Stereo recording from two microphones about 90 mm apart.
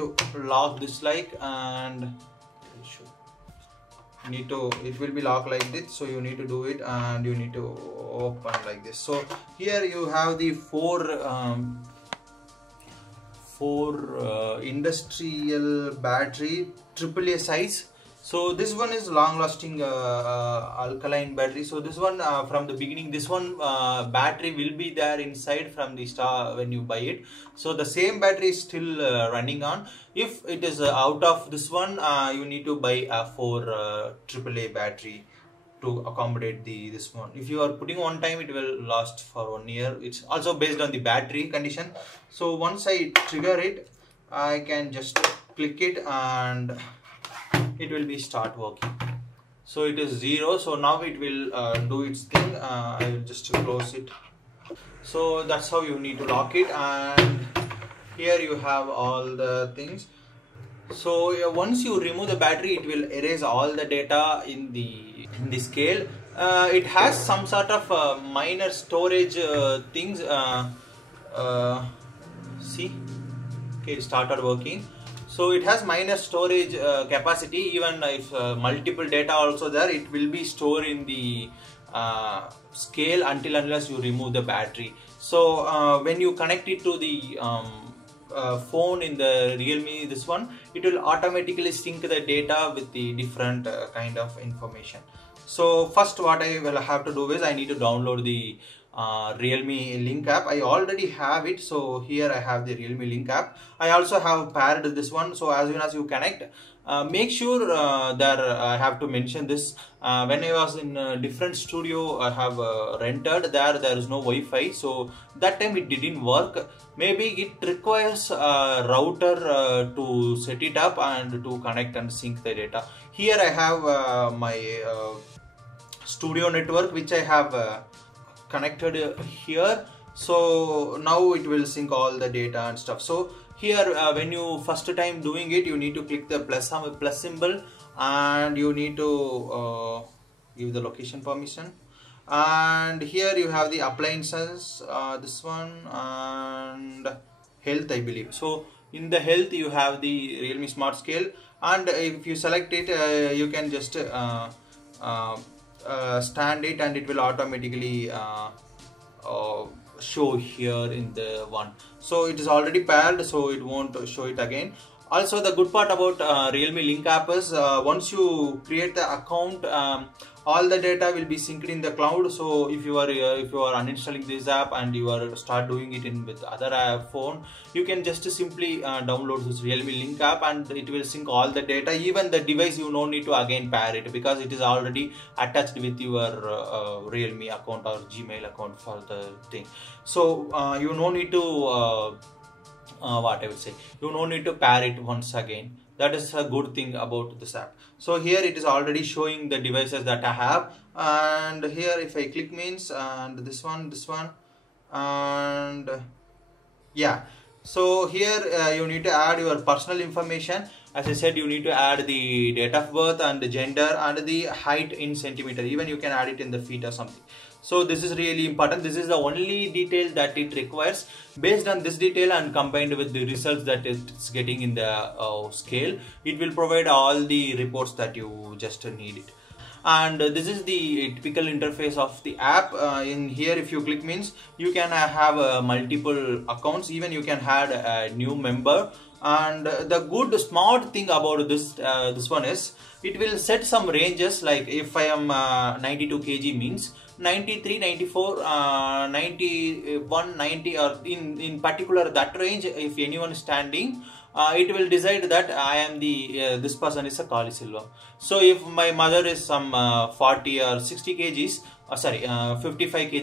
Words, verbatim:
lock this like, and need to it will be locked like this, so you need to do it and you need to open like this. So here you have the four um, four uh, industrial battery triple A size. So this one is long lasting uh, uh, alkaline battery. So this one uh, from the beginning, this one uh, battery will be there inside from the start when you buy it. So the same battery is still uh, running on. If it is uh, out of this one, uh, you need to buy a four uh, triple A battery to accommodate the this one. If you are putting one time, it will last for one year. It's also based on the battery condition. So once I trigger it, I can just click it and it will be start working. So it is zero, so now it will uh, do its thing. uh, I will just close it. So that's how you need to lock it, and here you have all the things. So uh, once you remove the battery, it will erase all the data in the in the scale. Uh, it has some sort of uh, minor storage uh, things. Uh, uh, see, okay, it started working. So it has minor storage uh, capacity. Even if uh, multiple data also there, it will be stored in the uh, scale until unless you remove the battery. So uh, when you connect it to the um, uh, phone in the Realme, this one, it will automatically sync the data with the different uh, kind of information. So first what I will have to do is I need to download the Uh, Realme Link app. I already have it, so here I have the Realme Link app. I also have paired this one, so as soon as you connect, uh, make sure uh, that uh, I have to mention this. Uh, when I was in a different studio I have uh, rented, there there is no Wi-Fi, so that time it didn't work. Maybe it requires a router uh, to set it up and to connect and sync the data. Here I have uh, my uh, studio network, which I have uh, connected here. So now it will sync all the data and stuff. So here uh, when you first time doing it, you need to click the plus plus symbol, and you need to uh, give the location permission, and here you have the appliances, uh, this one, and health, I believe. So in the health you have the Realme Smart Scale, and if you select it, uh, you can just uh, uh, Uh, stand it, and it will automatically uh, uh, show here in the one. So it is already paired, so it won't show it again. Also, the good part about uh, Realme Link app is uh, once you create the account, um, all the data will be synced in the cloud. So if you are uh, if you are uninstalling this app and you are start doing it in with other app phone, you can just simply uh, download this Realme Link app, and it will sync all the data. Even the device, you no need to again pair it, because it is already attached with your uh, uh, Realme account or Gmail account for the thing. So uh, you no need to uh, uh, what I would say, you no need to pair it once again. That is a good thing about this app. So here it is already showing the devices that I have, and here if I click means, and this one, this one, and yeah. So here uh, you need to add your personal information. As I said, you need to add the date of birth and the gender and the height in centimeter. Even you can add it in the feet or something. So this is really important. This is the only detail that it requires. Based on this detail and combined with the results that it's getting in the uh, scale, it will provide all the reports that you just need it. And uh, this is the typical interface of the app. Uh, in here, if you click means, you can uh, have uh, multiple accounts. Even you can add a new member. And uh, the good smart thing about this uh, this one is, it will set some ranges. Like if I am uh, ninety-two kilograms means ninety-three, ninety-four, uh, ninety-one, ninety, or in in particular that range, if anyone is standing, uh, it will decide that I am the uh, this person is a Kali Selvam. So if my mother is some uh, forty or sixty kilograms, uh, sorry uh, fifty-five kilograms,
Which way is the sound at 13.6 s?
30° left (ahead or behind).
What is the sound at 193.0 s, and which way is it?
Speech, 5° left (ahead or behind).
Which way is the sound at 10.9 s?
25° left (ahead or behind).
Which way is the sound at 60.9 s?
15° left (ahead or behind).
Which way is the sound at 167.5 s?
10° left (ahead or behind).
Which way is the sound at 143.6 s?
15° left (ahead or behind).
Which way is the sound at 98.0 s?
15° left (ahead or behind).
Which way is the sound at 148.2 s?
20° left (ahead or behind).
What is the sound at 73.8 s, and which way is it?
A man's voice, 15° left (ahead or behind).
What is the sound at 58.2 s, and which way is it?
Speech, 10° left (ahead or behind).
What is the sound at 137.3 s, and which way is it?
Speech, centre (ahead or behind).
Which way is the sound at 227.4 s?
10° left (ahead or behind).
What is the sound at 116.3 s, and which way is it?
Speech, 15° left (ahead or behind).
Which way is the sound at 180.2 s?
10° left (ahead or behind).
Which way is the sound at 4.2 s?
5° left (ahead or behind).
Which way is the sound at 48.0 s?
10° left (ahead or behind).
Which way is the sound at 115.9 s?
Centre (ahead or behind).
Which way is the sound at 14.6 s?
10° left (ahead or behind).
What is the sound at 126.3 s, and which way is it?
Speech, 10° left (ahead or behind).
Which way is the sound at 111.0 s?
20° left (ahead or behind).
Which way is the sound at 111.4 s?
Centre (ahead or behind).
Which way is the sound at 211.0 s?
15° left (ahead or behind).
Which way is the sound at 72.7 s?
5° left (ahead or behind).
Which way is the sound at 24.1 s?
10° left (ahead or behind).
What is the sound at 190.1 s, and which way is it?
Speech, 10° left (ahead or behind).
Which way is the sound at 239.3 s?
10° left (ahead or behind).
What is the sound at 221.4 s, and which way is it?
A man's voice, 15° left (ahead or behind).